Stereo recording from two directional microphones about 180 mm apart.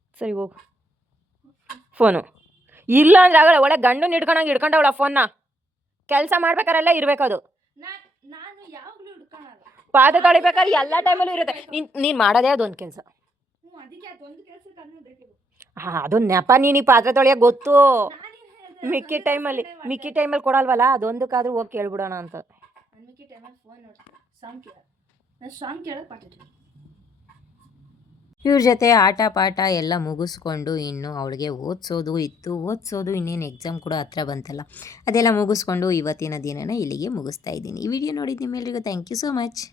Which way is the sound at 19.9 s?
10° right (ahead or behind).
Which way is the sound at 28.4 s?
20° left (ahead or behind).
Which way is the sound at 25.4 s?
25° right (ahead or behind).